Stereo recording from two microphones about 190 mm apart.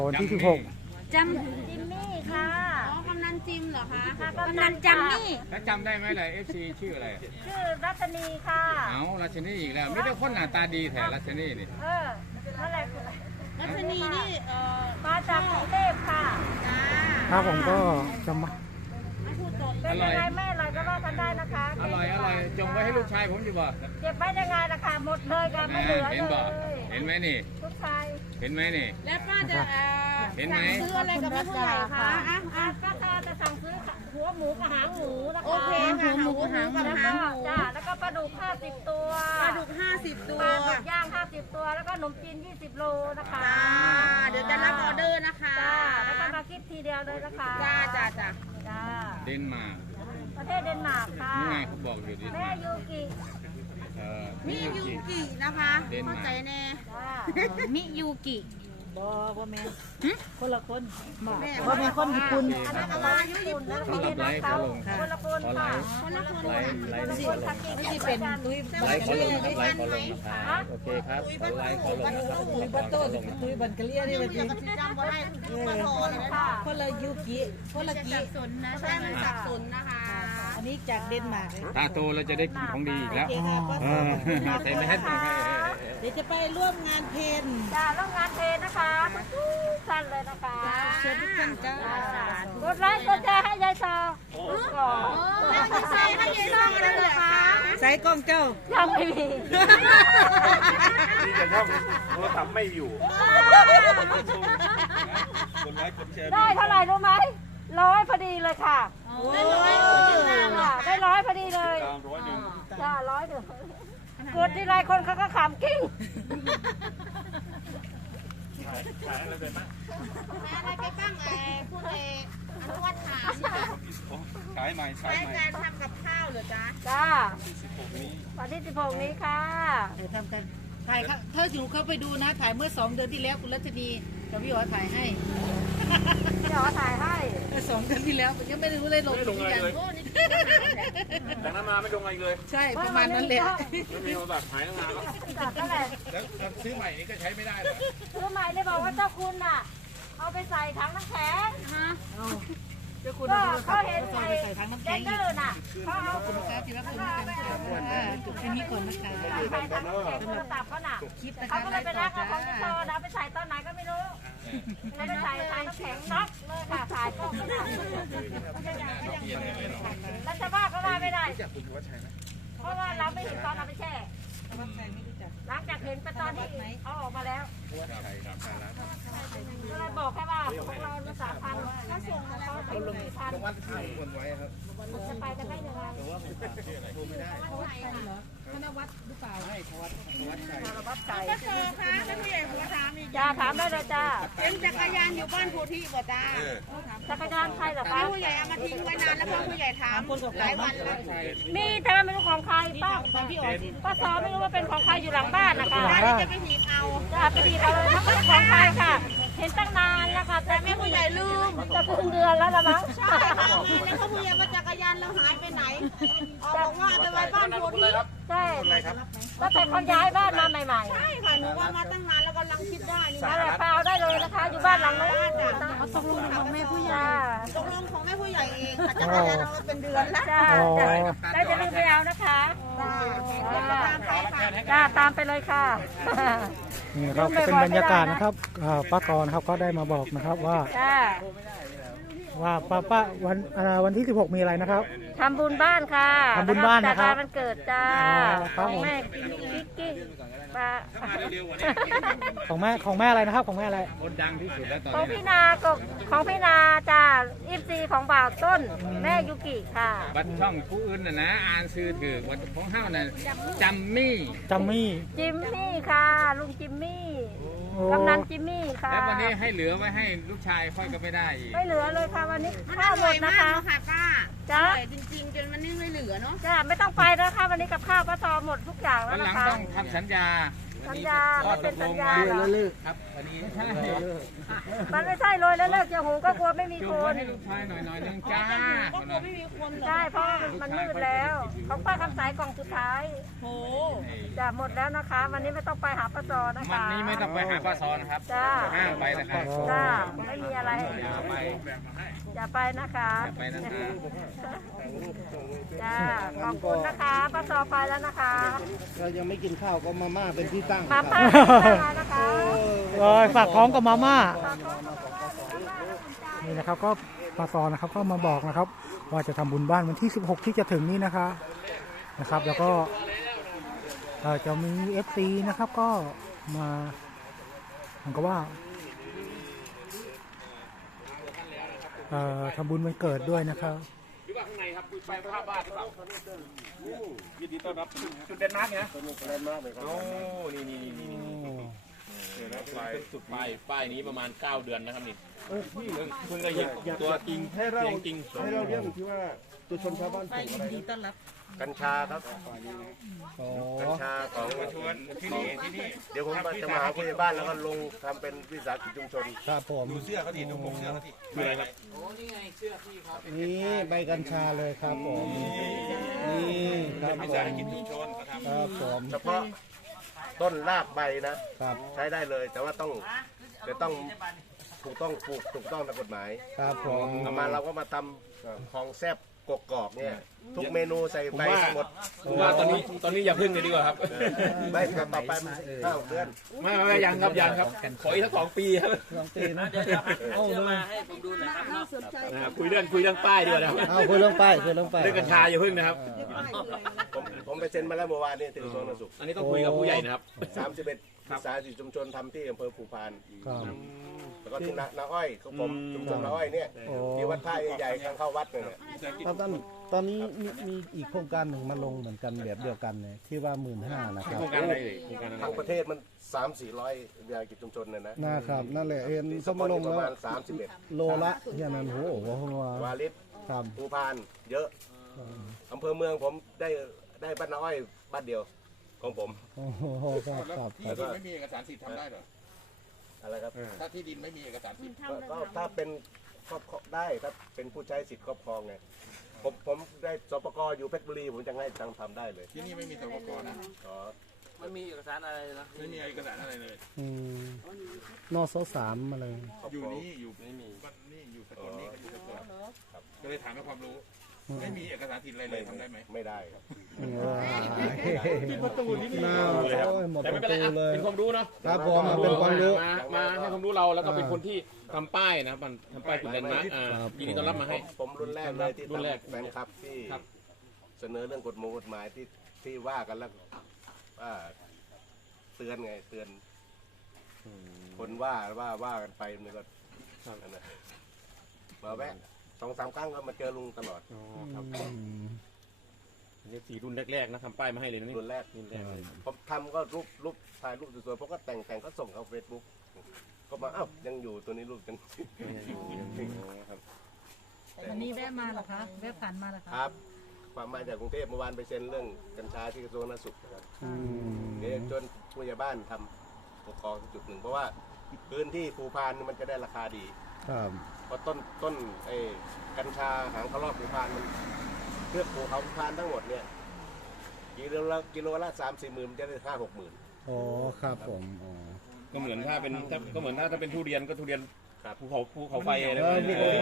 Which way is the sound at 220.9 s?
35° left (ahead or behind).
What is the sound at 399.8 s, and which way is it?
A man's voice, 35° right (ahead or behind).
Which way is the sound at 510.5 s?
60° right (ahead or behind).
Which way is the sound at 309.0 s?
50° left (ahead or behind).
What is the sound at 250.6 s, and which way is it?
Speech, centre (ahead or behind).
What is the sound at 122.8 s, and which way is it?
Vehicle, 55° left (ahead or behind).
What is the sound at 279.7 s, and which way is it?
Speech, 70° right (ahead or behind).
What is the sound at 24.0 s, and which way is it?
Vehicle, 5° left (ahead or behind).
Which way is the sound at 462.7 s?
45° right (ahead or behind).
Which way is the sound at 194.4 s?
50° left (ahead or behind).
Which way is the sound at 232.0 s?
40° right (ahead or behind).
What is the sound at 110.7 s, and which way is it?
Speech, 5° left (ahead or behind).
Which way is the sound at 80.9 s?
45° left (ahead or behind).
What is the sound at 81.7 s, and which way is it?
Speech, 55° right (ahead or behind).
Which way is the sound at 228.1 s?
35° left (ahead or behind).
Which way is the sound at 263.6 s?
60° right (ahead or behind).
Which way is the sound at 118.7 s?
30° left (ahead or behind).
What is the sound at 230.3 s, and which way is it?
Speech, 35° right (ahead or behind).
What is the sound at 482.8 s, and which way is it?
Speech, 5° left (ahead or behind).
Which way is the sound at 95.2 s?
70° left (ahead or behind).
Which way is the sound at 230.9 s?
15° right (ahead or behind).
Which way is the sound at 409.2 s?
45° right (ahead or behind).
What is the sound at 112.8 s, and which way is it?
Speech, 5° left (ahead or behind).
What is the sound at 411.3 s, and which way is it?
Speech, 60° right (ahead or behind).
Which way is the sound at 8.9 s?
70° right (ahead or behind).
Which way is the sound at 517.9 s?
5° right (ahead or behind).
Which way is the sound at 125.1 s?
65° left (ahead or behind).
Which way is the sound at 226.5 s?
70° left (ahead or behind).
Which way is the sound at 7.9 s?
Centre (ahead or behind).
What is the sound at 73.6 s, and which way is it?
Speech, 45° left (ahead or behind).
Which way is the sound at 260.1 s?
65° right (ahead or behind).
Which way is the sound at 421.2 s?
35° right (ahead or behind).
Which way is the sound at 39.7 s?
70° left (ahead or behind).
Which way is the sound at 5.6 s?
75° right (ahead or behind).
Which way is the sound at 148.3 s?
20° left (ahead or behind).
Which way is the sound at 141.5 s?
20° left (ahead or behind).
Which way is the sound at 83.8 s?
50° right (ahead or behind).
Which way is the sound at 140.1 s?
45° left (ahead or behind).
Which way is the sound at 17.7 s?
20° left (ahead or behind).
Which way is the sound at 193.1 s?
5° left (ahead or behind).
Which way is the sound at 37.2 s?
Centre (ahead or behind).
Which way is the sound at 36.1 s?
65° left (ahead or behind).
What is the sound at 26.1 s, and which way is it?
Speech, 65° right (ahead or behind).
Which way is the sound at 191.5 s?
55° left (ahead or behind).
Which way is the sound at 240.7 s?
10° right (ahead or behind).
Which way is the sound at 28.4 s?
70° right (ahead or behind).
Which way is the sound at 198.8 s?
40° left (ahead or behind).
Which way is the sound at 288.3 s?
70° right (ahead or behind).